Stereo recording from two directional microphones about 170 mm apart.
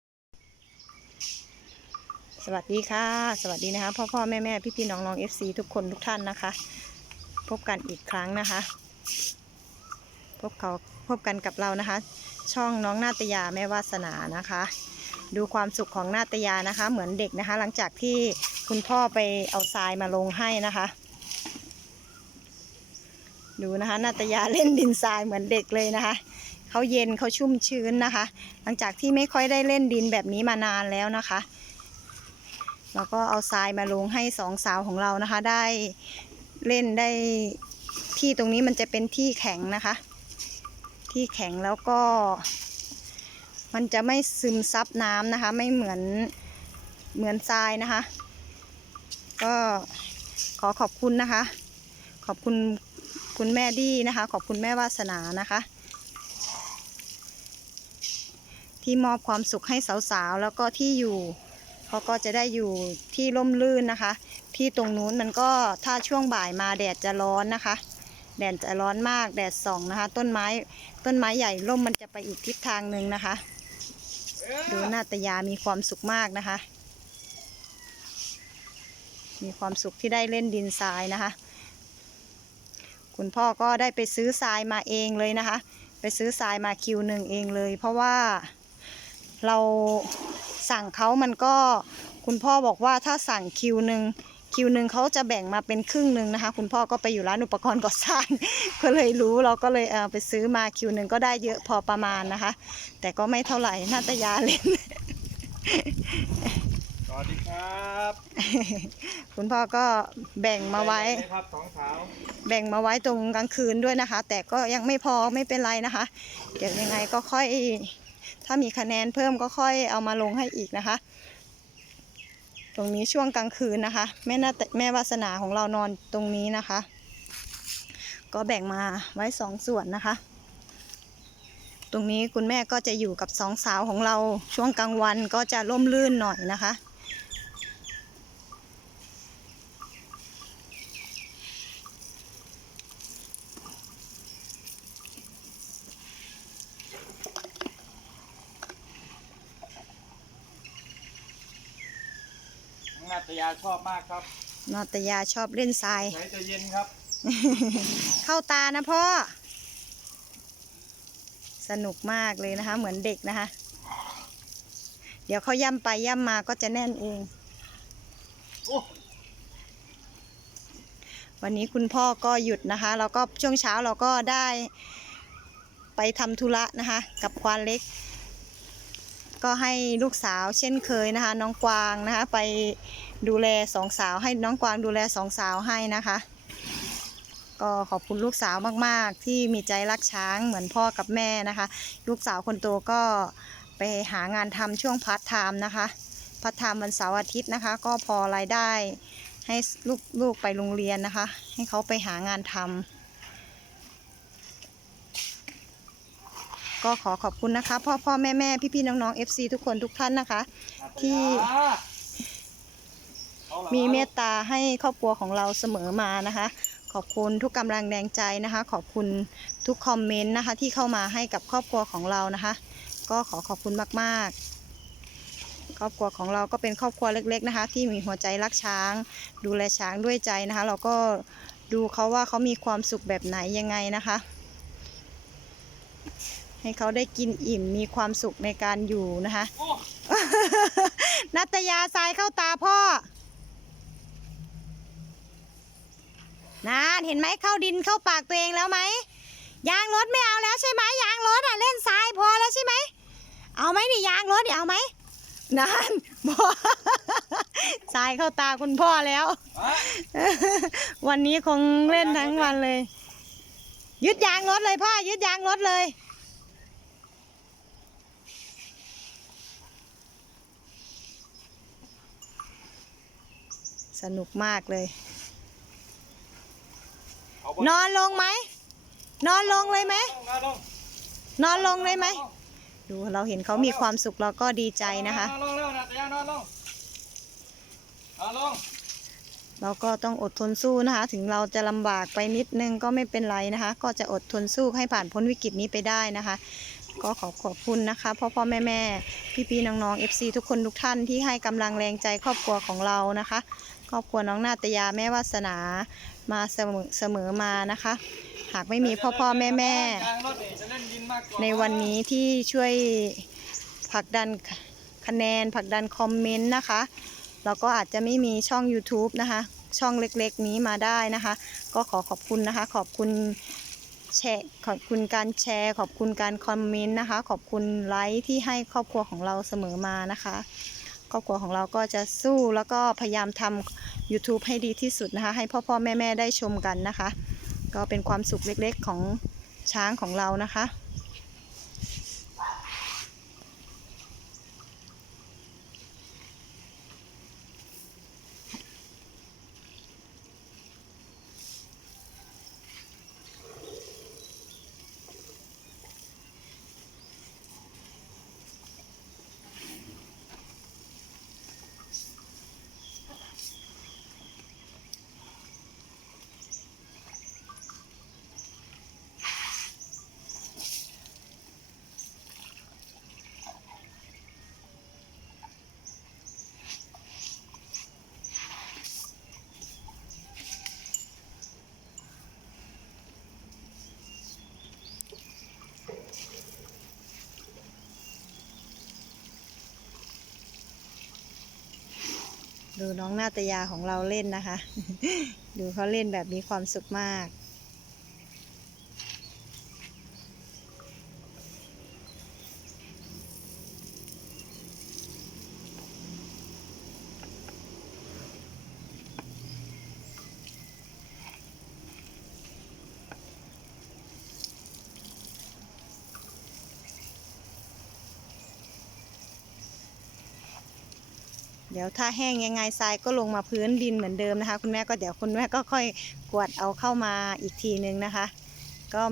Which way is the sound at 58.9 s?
5° left (ahead or behind).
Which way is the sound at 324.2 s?
5° left (ahead or behind).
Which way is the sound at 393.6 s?
5° right (ahead or behind).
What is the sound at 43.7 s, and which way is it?
Speech, 15° left (ahead or behind).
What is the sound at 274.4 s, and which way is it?
A woman's voice, 5° left (ahead or behind).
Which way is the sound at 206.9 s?
Centre (ahead or behind).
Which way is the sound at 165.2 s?
10° left (ahead or behind).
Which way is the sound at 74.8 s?
10° left (ahead or behind).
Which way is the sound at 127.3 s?
Centre (ahead or behind).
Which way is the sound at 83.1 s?
10° left (ahead or behind).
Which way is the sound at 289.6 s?
5° right (ahead or behind).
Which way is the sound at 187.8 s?
10° left (ahead or behind).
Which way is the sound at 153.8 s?
5° left (ahead or behind).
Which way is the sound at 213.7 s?
5° left (ahead or behind).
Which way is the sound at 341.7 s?
25° left (ahead or behind).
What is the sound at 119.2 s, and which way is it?
Speech, 10° left (ahead or behind).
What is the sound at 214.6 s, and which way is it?
Speech, 5° left (ahead or behind).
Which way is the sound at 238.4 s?
5° left (ahead or behind).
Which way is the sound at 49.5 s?
10° left (ahead or behind).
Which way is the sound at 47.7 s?
10° left (ahead or behind).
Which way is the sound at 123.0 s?
15° left (ahead or behind).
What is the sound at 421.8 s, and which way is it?
Speech, centre (ahead or behind).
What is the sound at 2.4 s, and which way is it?
Speech, centre (ahead or behind).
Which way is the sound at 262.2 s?
5° left (ahead or behind).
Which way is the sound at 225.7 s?
5° right (ahead or behind).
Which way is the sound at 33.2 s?
15° left (ahead or behind).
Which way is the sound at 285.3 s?
30° left (ahead or behind).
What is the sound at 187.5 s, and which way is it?
Speech, centre (ahead or behind).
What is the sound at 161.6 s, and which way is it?
Speech, 5° left (ahead or behind).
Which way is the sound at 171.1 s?
5° left (ahead or behind).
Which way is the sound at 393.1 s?
10° left (ahead or behind).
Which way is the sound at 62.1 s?
15° left (ahead or behind).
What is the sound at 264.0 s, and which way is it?
A woman's voice, 5° left (ahead or behind).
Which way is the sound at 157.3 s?
5° left (ahead or behind).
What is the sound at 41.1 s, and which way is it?
Speech, 10° left (ahead or behind).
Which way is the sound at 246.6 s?
5° left (ahead or behind).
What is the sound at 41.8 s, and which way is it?
Speech, 20° left (ahead or behind).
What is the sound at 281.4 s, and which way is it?
A woman's voice, 5° left (ahead or behind).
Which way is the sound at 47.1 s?
15° left (ahead or behind).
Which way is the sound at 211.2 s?
25° right (ahead or behind).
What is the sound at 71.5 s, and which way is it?
Speech, centre (ahead or behind).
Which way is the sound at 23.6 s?
5° right (ahead or behind).